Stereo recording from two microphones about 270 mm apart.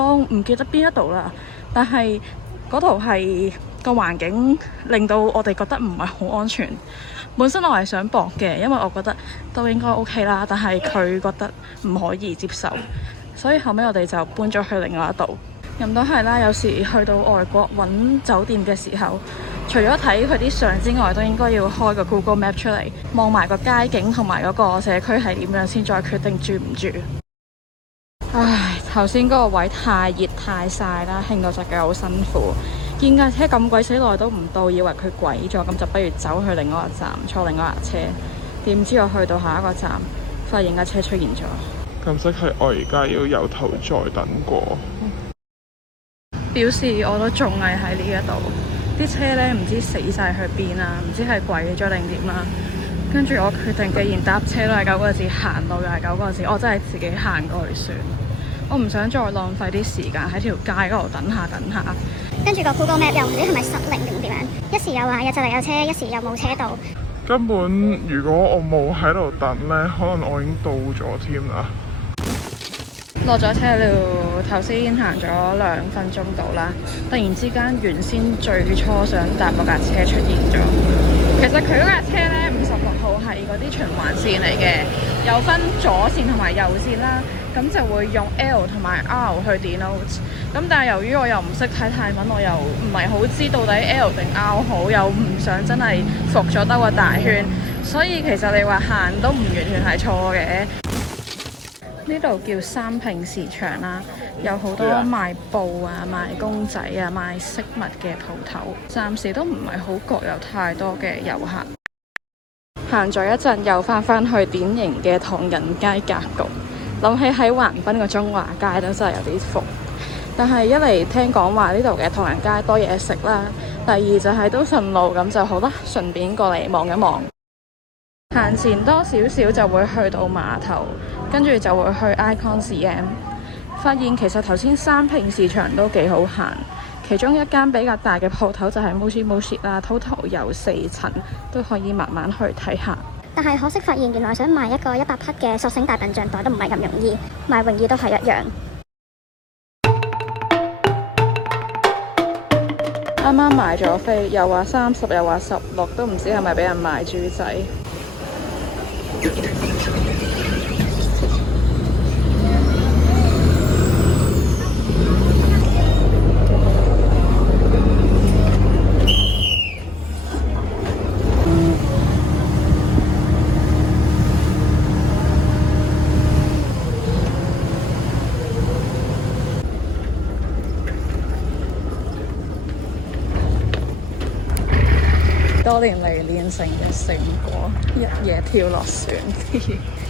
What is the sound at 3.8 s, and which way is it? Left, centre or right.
A woman's voice, centre.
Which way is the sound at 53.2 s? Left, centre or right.
Centre.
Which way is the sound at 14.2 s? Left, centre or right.
Centre.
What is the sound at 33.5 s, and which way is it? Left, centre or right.
Speech, right.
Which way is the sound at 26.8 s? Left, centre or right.
Centre.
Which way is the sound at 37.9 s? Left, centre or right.
Right.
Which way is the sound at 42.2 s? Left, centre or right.
Right.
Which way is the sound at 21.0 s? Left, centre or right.
Centre.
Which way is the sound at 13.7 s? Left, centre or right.
Right.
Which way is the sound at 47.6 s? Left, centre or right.
Centre.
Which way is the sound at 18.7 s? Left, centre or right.
Right.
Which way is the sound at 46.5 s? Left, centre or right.
Centre.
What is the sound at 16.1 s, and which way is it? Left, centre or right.
Speech, right.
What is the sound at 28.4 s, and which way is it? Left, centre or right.
A woman's voice, centre.